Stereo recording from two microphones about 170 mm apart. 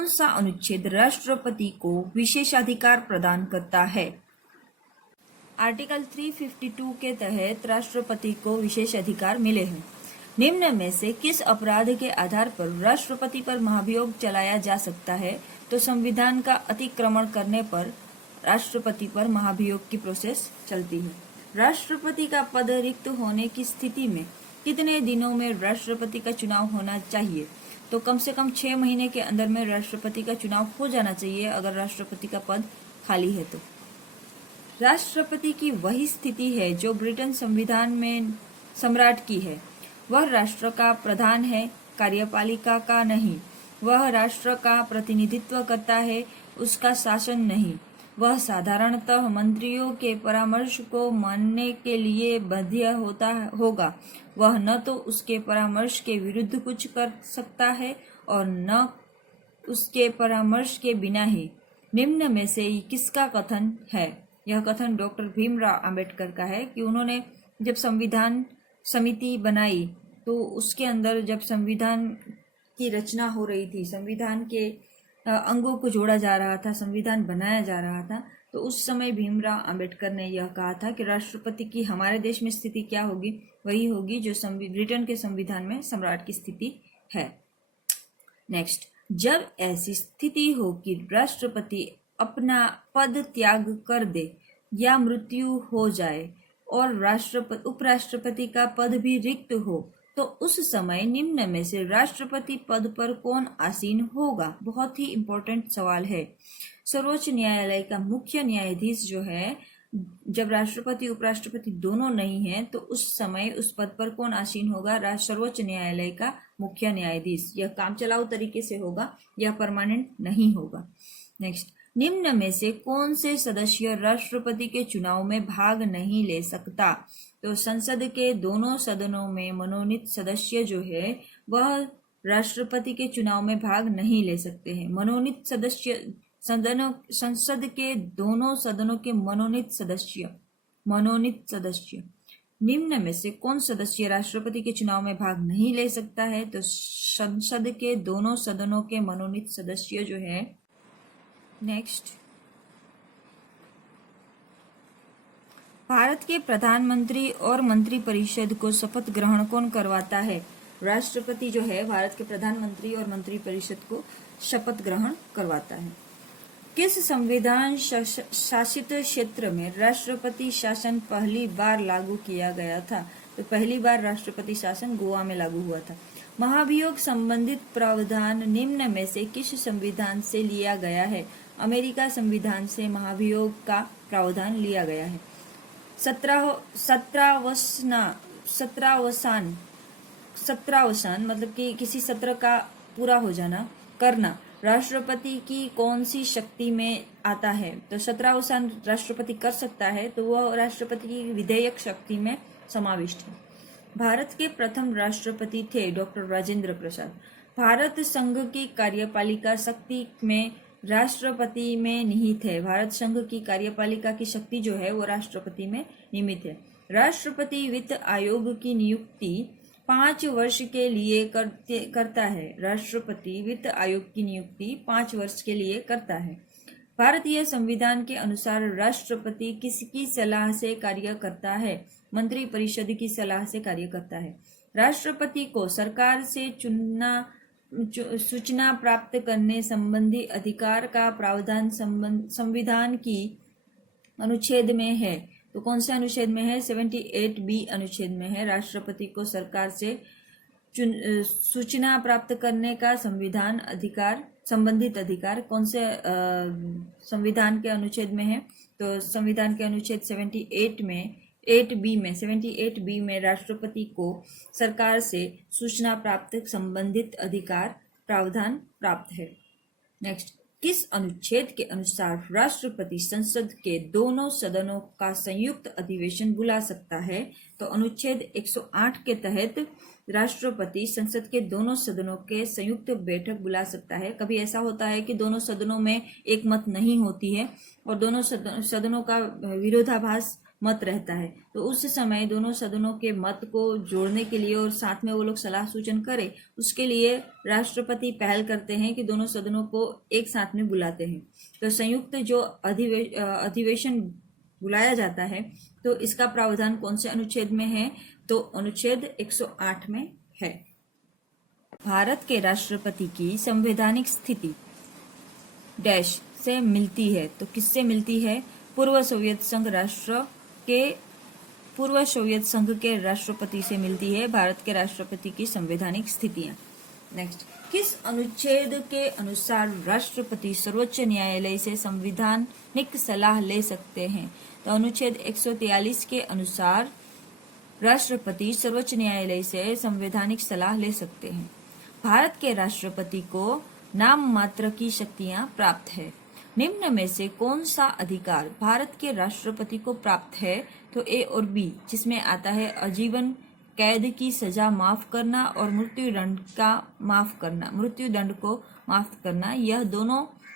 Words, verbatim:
कौन सा अनुच्छेद राष्ट्रपति को विशेषाधिकार प्रदान करता है? आर्टिकल तीन सौ बावन के तहत राष्ट्रपति को विशेष अधिकार मिले हैं। निम्न में से किस अपराध के आधार पर राष्ट्रपति पर महाभियोग चलाया जा सकता है? तो संविधान का अतिक्रमण करने पर राष्ट्रपति पर महाभियोग की प्रोसेस चलती है। राष्ट्रपति का पद रिक्त होने की स्थिति में कितने दिनों में राष्ट्रपति का चुनाव होना चाहिए? तो कम से कम छह महीने के अंदर में राष्ट्रपति का चुनाव हो जाना चाहिए अगर राष्ट्रपति का पद खाली है तो। राष्ट्रपति की वही स्थिति है जो ब्रिटेन संविधान में सम्राट की है। वह राष्ट्र का प्रधान है, कार्यपालिका का नहीं। वह राष्ट्र का प्रतिनिधित्व करता है, उसका शासन नहीं। वह साधारणतः मंत्रियों के परामर्श को मानने के लिए बाध्य होता होगा। वह न तो उसके परामर्श के विरुद्ध कुछ कर सकता है और न उसके परामर्श के बिना ही। निम्न में से किसका कथन है? यह कथन डॉक्टर भीमराव अंबेडकर का है कि उन्होंने जब संविधान समिति बनाई तो उसके अंदर जब संविधान की रचना हो रही थी, संविधान के अंगों को जोड़ा जा रहा था, संविधान बनाया जा रहा था, तो उस समय भीमराव अंबेडकर ने यह कहा था कि राष्ट्रपति की हमारे देश में स्थिति क्या होगी? वही होगी जो ब्रिटेन के संविधान में सम्राट की स्थिति है। नेक्स्ट, जब ऐसी स्थिति हो कि राष्ट्रपति अपना पद त्याग कर दे या मृत्यु हो जाए और राष्ट्रपति उपराष्ट्रपति का पद भी रिक्त हो तो उस समय निम्न में से राष्ट्रपति पद पर कौन आसीन होगा? बहुत ही इम्पोर्टेंट सवाल है। सर्वोच्च न्यायालय का मुख्य न्यायाधीश जो है, जब राष्ट्रपति उपराष्ट्रपति दोनों नहीं है तो उस समय उस पद पर कौन आसीन होगा? सर्वोच्च न्यायालय का मुख्य न्यायाधीश। यह काम चलाऊ तरीके से होगा, यह परमानेंट नहीं होगा। नेक्स्ट, निम्न में से कौन से सदस्य राष्ट्रपति के चुनाव में भाग नहीं ले सकता? तो संसद के दोनों सदनों में मनोनीत सदस्य जो है वह राष्ट्रपति के चुनाव में भाग नहीं ले सकते हैं। मनोनीत सदस्य सदनों संसद के दोनों सदनों के मनोनीत सदस्य मनोनीत सदस्य निम्न में से कौन सदस्य राष्ट्रपति के चुनाव में भाग नहीं ले सकता है? तो संसद के दोनों सदनों के मनोनीत सदस्य जो है। नेक्स्ट, भारत के प्रधानमंत्री और मंत्रिपरिषद को शपथ ग्रहण कौन करवाता है? राष्ट्रपति जो है भारत के प्रधानमंत्री और मंत्रिपरिषद को शपथ ग्रहण करवाता है। किस संविधान शासित क्षेत्र में राष्ट्रपति शासन पहली बार लागू किया गया था? तो पहली बार राष्ट्रपति शासन गोवा में लागू हुआ था। महाभियोग संबंधित प्रावधान निम्न में से किस संविधान से लिया गया है? अमेरिका संविधान से महाभियोग का प्रावधान लिया गया है। सत्रह सत्रहवसान सत्रावसान मतलब कि किसी सत्र का पूरा हो जाना, करना राष्ट्रपति की कौन सी शक्ति में आता है? तो सत्रावसान राष्ट्रपति कर सकता है तो वह राष्ट्रपति की विधेयक शक्ति में समाविष्ट है। भारत के प्रथम राष्ट्रपति थे डॉक्टर राजेंद्र प्रसाद। भारत संघ की कार्यपालिका शक्ति में राष्ट्रपति में निहित है। भारत संघ की कार्यपालिका की शक्ति जो है वो राष्ट्रपति में निहित है। राष्ट्रपति वित्त आयोग की नियुक्ति पांच वर्ष के लिए करते करता है। राष्ट्रपति वित्त आयोग की नियुक्ति पांच वर्ष के लिए करता है। भारतीय संविधान के अनुसार राष्ट्रपति किसकी सलाह से कार्य करता है? मंत्री परिषद की सलाह से कार्य करता है। राष्ट्रपति को सरकार से चुनना सूचना प्राप्त करने संबंधी अधिकार का प्रावधान संविधान की अनुच्छेद में है। तो कौन से अनुच्छेद में है? अठहत्तर बी अनुच्छेद में है। राष्ट्रपति को सरकार से सूचना प्राप्त करने का संविधान अधिकार संबंधित अधिकार कौन से संविधान के अनुच्छेद में है? तो संविधान के अनुच्छेद अठहत्तर में एट बी में अठहत्तर बी में राष्ट्रपति को सरकार से सूचना प्राप्त संबंधित अधिकार प्रावधान प्राप्त है। नेक्स्ट, किस अनुच्छेद के अनुसार राष्ट्रपति संसद के दोनों सदनों का संयुक्त अधिवेशन बुला सकता है? तो अनुच्छेद एक सौ आठ के तहत राष्ट्रपति संसद के दोनों सदनों के संयुक्त बैठक बुला सकता है। कभी ऐसा होता है कि दोनों सदनों में एक मत नहीं होती है और दोनों सदनों का विरोधाभास मत रहता है, तो उस समय दोनों सदनों के मत को जोड़ने के लिए और साथ में वो लोग सलाह सूचन करें, उसके लिए राष्ट्रपति पहल करते हैं कि दोनों सदनों को एक साथ में बुलाते हैं। तो संयुक्त जो अधिवे अधिवेशन बुलाया जाता है तो इसका प्रावधान कौन से अनुच्छेद में है? तो अनुच्छेद एक सौ आठ में है। भारत के राष्ट्रपति की संवैधानिक स्थिति डैश से मिलती है। तो किससे मिलती है? पूर्व सोवियत संघ राष्ट्र के पूर्व सोवियत संघ के राष्ट्रपति से मिलती है भारत के राष्ट्रपति की संवैधानिक स्थितियां। नेक्स्ट, किस अनुच्छेद के अनुसार राष्ट्रपति सर्वोच्च न्यायालय से संवैधानिक सलाह ले सकते हैं? तो अनुच्छेद एक सौ तैंतालीस के अनुसार राष्ट्रपति सर्वोच्च न्यायालय से संवैधानिक सलाह ले सकते हैं। भारत के राष्ट्रपति को नाम मात्र की शक्तियां प्राप्त है। निम्न में से कौन सा अधिकार भारत के राष्ट्रपति को प्राप्त है? तो ए और बी, जिसमें आता है आजीवन कैद की सजा माफ करना और मृत्यु दंड का माफ करना मृत्यु दंड को माफ करना। यह दोनों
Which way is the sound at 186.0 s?
55° right (ahead or behind).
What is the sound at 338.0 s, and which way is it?
A woman's voice, 50° right (ahead or behind).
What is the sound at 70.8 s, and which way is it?
Speech, 50° right (ahead or behind).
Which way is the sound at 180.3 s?
55° right (ahead or behind).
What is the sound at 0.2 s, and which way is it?
A woman's voice, 55° right (ahead or behind).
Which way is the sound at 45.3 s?
45° right (ahead or behind).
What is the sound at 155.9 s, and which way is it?
Speech, 55° right (ahead or behind).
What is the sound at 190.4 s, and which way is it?
A woman's voice, 55° right (ahead or behind).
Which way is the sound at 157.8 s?
55° right (ahead or behind).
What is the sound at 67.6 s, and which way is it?
Speech, 45° right (ahead or behind).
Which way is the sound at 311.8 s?
50° right (ahead or behind).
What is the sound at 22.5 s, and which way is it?
Speech, 60° right (ahead or behind).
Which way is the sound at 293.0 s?
55° right (ahead or behind).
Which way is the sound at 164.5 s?
55° right (ahead or behind).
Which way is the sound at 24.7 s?
55° right (ahead or behind).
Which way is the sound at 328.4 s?
55° right (ahead or behind).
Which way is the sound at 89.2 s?
50° right (ahead or behind).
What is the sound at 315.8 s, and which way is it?
Speech, 50° right (ahead or behind).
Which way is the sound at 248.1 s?
55° right (ahead or behind).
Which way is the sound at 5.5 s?
50° right (ahead or behind).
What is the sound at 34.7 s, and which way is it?
Speech, 55° right (ahead or behind).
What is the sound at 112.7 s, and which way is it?
A woman's voice, 50° right (ahead or behind).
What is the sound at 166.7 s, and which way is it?
A woman's voice, 55° right (ahead or behind).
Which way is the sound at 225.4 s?
50° right (ahead or behind).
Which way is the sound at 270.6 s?
55° right (ahead or behind).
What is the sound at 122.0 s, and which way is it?
A woman's voice, 50° right (ahead or behind).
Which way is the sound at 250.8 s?
60° right (ahead or behind).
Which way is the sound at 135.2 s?
50° right (ahead or behind).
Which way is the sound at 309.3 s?
60° right (ahead or behind).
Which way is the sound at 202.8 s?
50° right (ahead or behind).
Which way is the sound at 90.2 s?
50° right (ahead or behind).